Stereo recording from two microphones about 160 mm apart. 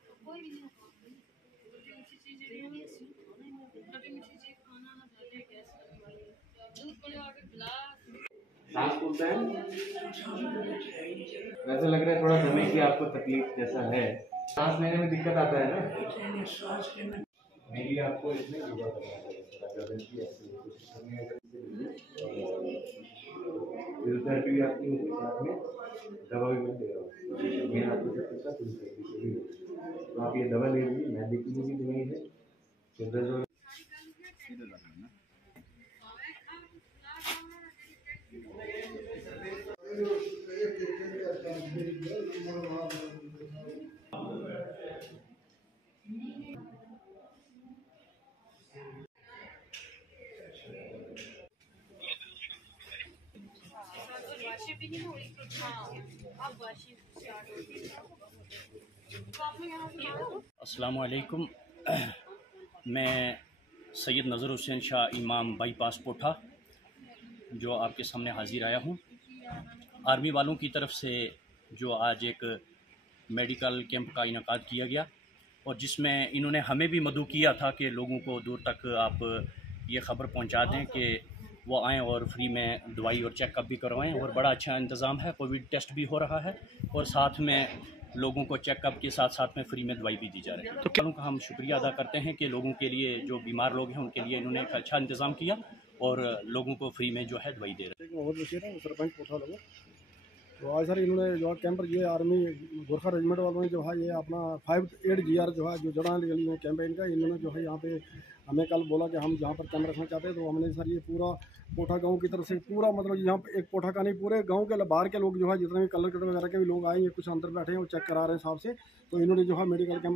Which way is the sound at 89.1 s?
35° left (ahead or behind).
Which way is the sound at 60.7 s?
35° left (ahead or behind).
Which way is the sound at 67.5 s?
30° left (ahead or behind).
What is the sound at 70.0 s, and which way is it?
Speech, 30° left (ahead or behind).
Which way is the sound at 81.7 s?
30° left (ahead or behind).